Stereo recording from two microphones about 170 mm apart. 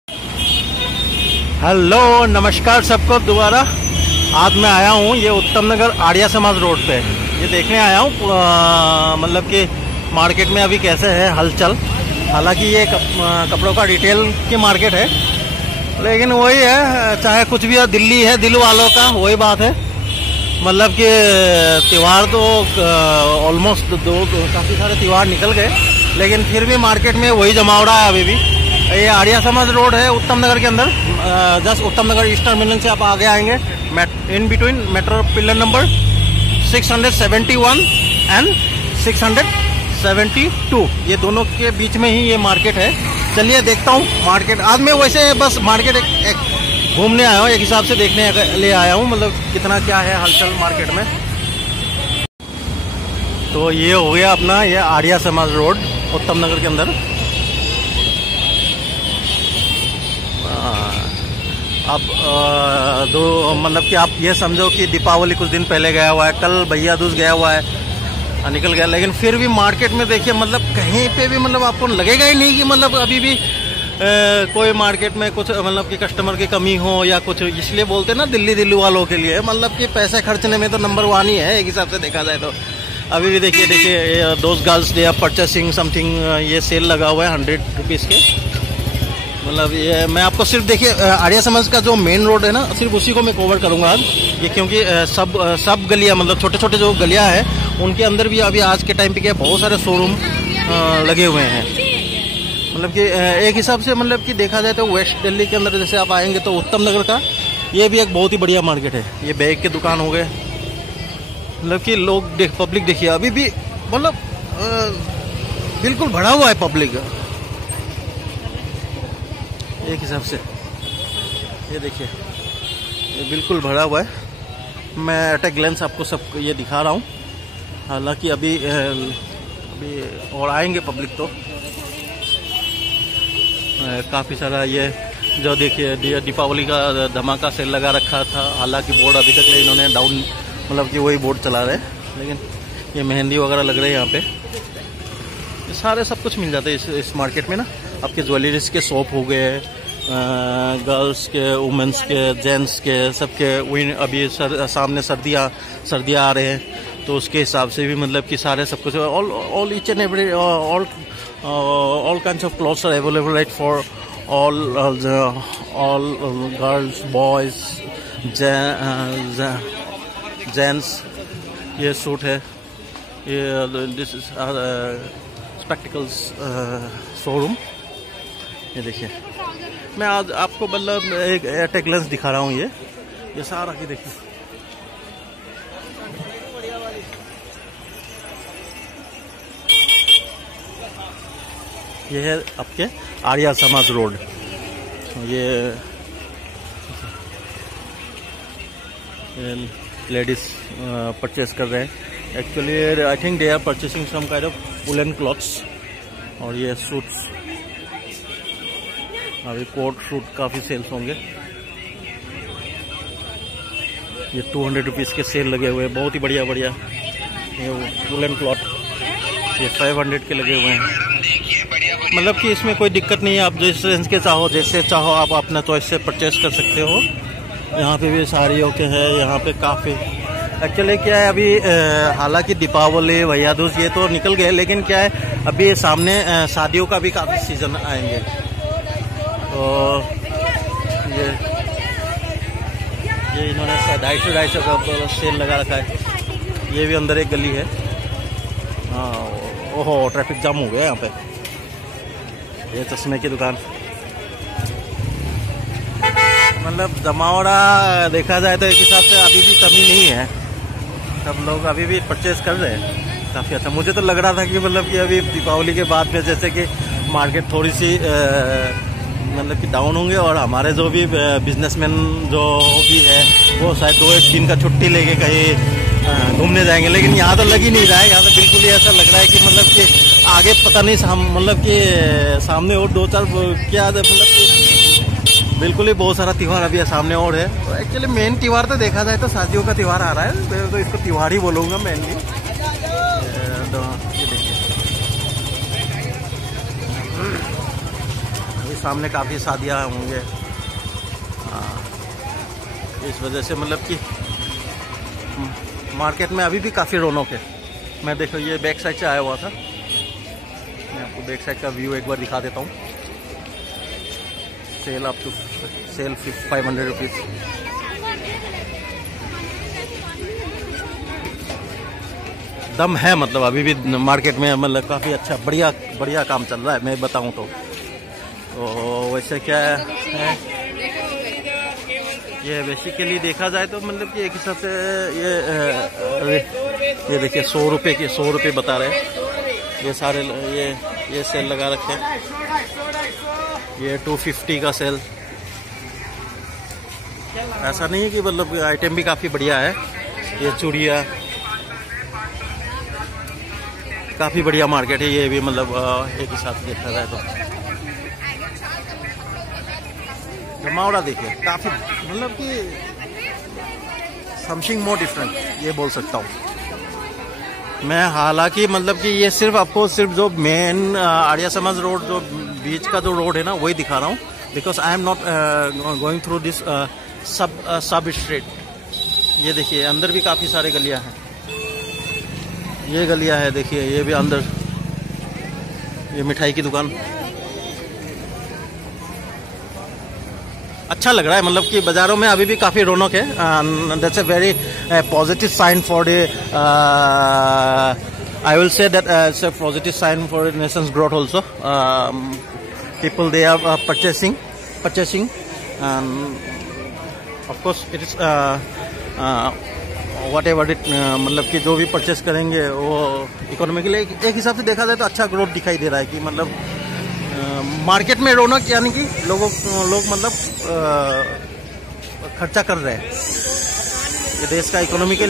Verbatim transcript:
Hello नमस्कार सबको दोबारा। आज मैं आया हूँ ये उत्तम नगर आर्या समाज रोड पे, ये देखने आया हूँ मतलब कि मार्केट में अभी कैसे है हलचल। हालांकि ये कप, कपड़ों का रिटेल की मार्केट है, लेकिन वही है, चाहे कुछ भी हो, दिल्ली है दिल वालों का, वही बात है। मतलब कि त्यौहार तो ऑलमोस्ट दो, दो काफ़ी सारे त्यौहार निकल गए, लेकिन फिर भी मार्केट में वही जमावड़ा है अभी भी। ये आर्या समाज रोड है उत्तम नगर के अंदर, जस्ट उत्तम नगर ईस्ट टर्मिनल से आप आगे आएंगे, in between metro pillar number six hundred seventy one and six hundred seventy two, ये दोनों के बीच में ही ये मार्केट है। चलिए देखता हूँ मार्केट। आज मैं वैसे बस मार्केट एक, एक घूमने आया हूँ, एक हिसाब से देखने ले आया हूँ, मतलब कितना क्या है हलचल मार्केट में। तो ये हो गया अपना ये आर्या समाज रोड उत्तम नगर के अंदर। अब दो मतलब कि आप ये समझो कि दीपावली कुछ दिन पहले गया हुआ है, कल भैया दूज गया हुआ है, निकल गया, लेकिन फिर भी मार्केट में देखिए मतलब कहीं पे भी मतलब आपको लगेगा ही नहीं कि मतलब अभी भी ए, कोई मार्केट में कुछ मतलब कि कस्टमर की कमी हो या कुछ। इसलिए बोलते हैं ना दिल्ली दिल्ली वालों के लिए, मतलब कि पैसे खर्चने में तो नंबर वन ही है एक हिसाब से देखा जाए तो। अभी भी देखिए देखिए दोस्त girls they are purchasing something, ये सेल लगा हुआ है हंड्रेड रुपीज़ के। मतलब ये मैं आपको सिर्फ देखिए आर्या समाज का जो मेन रोड है ना, सिर्फ उसी को मैं कवर करूंगा आज ये, क्योंकि सब सब गलियां मतलब छोटे छोटे जो गलियां हैं उनके अंदर भी अभी आज के टाइम पे क्या बहुत सारे शोरूम लगे हुए हैं। मतलब कि एक हिसाब से मतलब कि देखा जाए तो वेस्ट दिल्ली के अंदर जैसे आप आएंगे तो उत्तम नगर का ये भी एक बहुत ही बढ़िया मार्केट है। ये बैग के दुकान हो गए, मतलब कि लोग देख पब्लिक देखिए अभी भी मतलब बिल्कुल भरा हुआ है पब्लिक एक हिसाब से। ये देखिए ये बिल्कुल भरा हुआ है। मैं एट ए ग्लेंस आपको सब ये दिखा रहा हूँ, हालांकि अभी अभी और आएंगे पब्लिक तो काफ़ी सारा ये जो देखिए दीपावली का धमाका सेल लगा रखा था। हालांकि बोर्ड अभी तक इन्होंने डाउन मतलब कि वही बोर्ड चला रहे, लेकिन ये मेहंदी वगैरह लग रहे हैं यहाँ पे। ये सारे सब कुछ मिल जाते हैं इस, इस मार्केट में ना। आपके ज्वेलरीज के शॉप हो गए, गर्ल्स के, वुमेंस के, जेंट्स के, सबके। वही अभी सर, सामने सर्दियाँ सर्दियाँ आ रहे हैं, तो उसके हिसाब से भी मतलब कि सारे सब कुछ all all each and every all all kinds of clothes are available right for all all girls, boys, gents. ये सूट है, ये दिस इज स्पेक्टिकल्स शोरूम। ये देखिए मैं आज आपको मतलब एक एट ए ग्लेंस दिखा रहा हूँ। ये ये सारा की देखिए ये है आपके आर्या समाज रोड। ये, ये लेडीज परचेस कर रहे हैं। Actually I think they are purchasing some kind of woollen clothes. और ये सूट्स, अभी कोट सूट काफ़ी सेल्स होंगे। ये टू हंड्रेड रुपीज़ के सेल लगे हुए हैं, बहुत ही बढ़िया बढ़िया। ये वुलन क्लॉथ ये फाइव हंड्रेड के लगे हुए हैं। मतलब कि इसमें कोई दिक्कत नहीं है, आप जिस रेंज के चाहो जैसे चाहो आप अपना चॉइस से परचेस कर सकते हो। यहाँ पे भी साड़ियों के हैं, यहाँ पे काफ़ी एक्चुअली क्या है अभी, हालांकि दीपावली भैया दूज ये तो निकल गए, लेकिन क्या है अभी सामने शादियों का भी काफ़ी सीज़न आएंगे। तो ये ये इन्होंने ढाई सौ ढाई सौ का सेल लगा रखा है। ये भी अंदर एक गली है। हाँ, ओहो ट्रैफिक जाम हो गया यहाँ पे। ये चश्मे की दुकान, मतलब जमावड़ा देखा जाए तो एक हिसाब से अभी भी कमी नहीं है, सब लोग अभी भी परचेज कर रहे हैं काफ़ी अच्छा। मुझे तो लग रहा था कि मतलब कि अभी दीपावली के बाद में जैसे कि मार्केट थोड़ी सी मतलब कि डाउन होंगे और हमारे जो भी बिजनेसमैन जो भी है वो शायद दो एक दिन का छुट्टी लेके कहीं घूमने जाएंगे, लेकिन यहाँ तो लग ही नहीं रहा है। यहाँ तो बिल्कुल ही ऐसा लग रहा है कि मतलब कि आगे पता नहीं साम मतलब कि सामने और दो चार क्या मतलब कि बिल्कुल ही बहुत सारा त्यौहार अभी सामने और है। तो एक्चुअली मेन त्यौहार तो देखा जाए तो शादियों का त्यौहार आ रहा है, तो इसको त्यौहार ही बोलूँगा मेनली। तो ये देखिए अभी सामने काफ़ी शादियाँ होंगे, इस वजह से मतलब कि मार्केट में अभी भी काफ़ी रौनक है। मैं देखो ये बैक साइड से आया हुआ था, मैं आपको बैक साइड का व्यू एक बार दिखा देता हूँ। Cell up to cell five hundred rupees. दम है, मतलब अभी भी मार्केट में मतलब काफ़ी अच्छा बढ़िया बढ़िया काम चल रहा है मैं बताऊँ तो। तो वैसे क्या है, ये बेसिकली देखा जाए तो मतलब कि एक हिसाब से ये ये देखिए सौ रुपये के सौ रुपये बता रहे हैं ये सारे। ये ये सेल लगा रखे हैं, ये टू फिफ्टी का सेल। ऐसा नहीं है कि मतलब आइटम भी काफ़ी बढ़िया है। ये चूड़िया काफ़ी बढ़िया मार्केट है ये भी, मतलब एक हिसाब से देखा जाए तो। जमावड़ा देखिए काफ़ी मतलब कि समथिंग मोर डिफरेंट ये बोल सकता हूँ मैं। हालांकि मतलब कि ये सिर्फ आपको सिर्फ जो मेन आर्या समाज रोड जो बीच का जो रोड है ना वही दिखा रहा हूँ, because I am not going through this सब सब स्ट्रीट। ये देखिए अंदर भी काफ़ी सारे गलियाँ हैं, ये गलियाँ है देखिए, ये भी अंदर ये मिठाई की दुकान। अच्छा लग रहा है, मतलब कि बाज़ारों में अभी भी काफ़ी रौनक है। That's a very positive sign for the I will say that it's a positive sign for Nations growth also. People they are purchasing purchasing of course it is what ever it, मतलब कि जो भी purchase करेंगे वो economically एक, एक हिसाब से देखा जाए तो अच्छा ग्रोथ दिखाई दे रहा है कि मतलब मार्केट में रौनक, यानी कि लोगों लोग मतलब खर्चा कर रहे हैं। ये देश का इकोनॉमी के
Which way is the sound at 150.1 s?
40° right (ahead or behind).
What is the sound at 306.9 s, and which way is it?
Speech, 10° right (ahead or behind).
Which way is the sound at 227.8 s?
55° right (ahead or behind).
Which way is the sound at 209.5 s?
15° right (ahead or behind).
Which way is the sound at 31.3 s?
35° right (ahead or behind).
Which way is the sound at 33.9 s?
5° right (ahead or behind).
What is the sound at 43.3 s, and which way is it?
Speech, 25° right (ahead or behind).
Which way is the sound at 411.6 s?
20° right (ahead or behind).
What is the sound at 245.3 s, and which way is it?
Speech, 35° right (ahead or behind).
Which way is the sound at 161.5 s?
35° right (ahead or behind).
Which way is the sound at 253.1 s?
15° right (ahead or behind).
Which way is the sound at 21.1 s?
15° right (ahead or behind).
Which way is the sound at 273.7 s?
30° right (ahead or behind).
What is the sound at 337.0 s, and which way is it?
Speech, 15° right (ahead or behind).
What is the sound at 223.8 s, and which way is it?
Speech, 5° right (ahead or behind).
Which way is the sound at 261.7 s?
20° right (ahead or behind).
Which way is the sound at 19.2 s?
35° left (ahead or behind).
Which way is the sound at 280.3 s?
25° right (ahead or behind).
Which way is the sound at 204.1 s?
35° right (ahead or behind).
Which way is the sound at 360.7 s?
10° left (ahead or behind).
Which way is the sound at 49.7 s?
15° right (ahead or behind).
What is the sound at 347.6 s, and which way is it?
Speech, 15° right (ahead or behind).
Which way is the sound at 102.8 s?
20° right (ahead or behind).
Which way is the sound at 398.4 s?
10° right (ahead or behind).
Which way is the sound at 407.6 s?
5° right (ahead or behind).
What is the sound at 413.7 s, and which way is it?
Speech, 10° right (ahead or behind).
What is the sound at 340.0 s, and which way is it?
Speech, 10° right (ahead or behind).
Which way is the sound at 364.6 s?
10° left (ahead or behind).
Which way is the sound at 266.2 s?
15° right (ahead or behind).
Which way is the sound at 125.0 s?
20° right (ahead or behind).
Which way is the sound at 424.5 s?
20° right (ahead or behind).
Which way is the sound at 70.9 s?
20° right (ahead or behind).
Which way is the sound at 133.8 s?
10° right (ahead or behind).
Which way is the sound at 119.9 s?
20° right (ahead or behind).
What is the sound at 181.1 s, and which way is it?
Speech, 10° right (ahead or behind).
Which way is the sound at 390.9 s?
Centre (ahead or behind).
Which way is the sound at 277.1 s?
20° right (ahead or behind).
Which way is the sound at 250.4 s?
45° right (ahead or behind).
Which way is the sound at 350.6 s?
10° right (ahead or behind).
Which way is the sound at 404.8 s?
30° right (ahead or behind).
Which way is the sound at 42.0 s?
5° left (ahead or behind).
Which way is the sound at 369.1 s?
10° left (ahead or behind).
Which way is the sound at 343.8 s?
Centre (ahead or behind).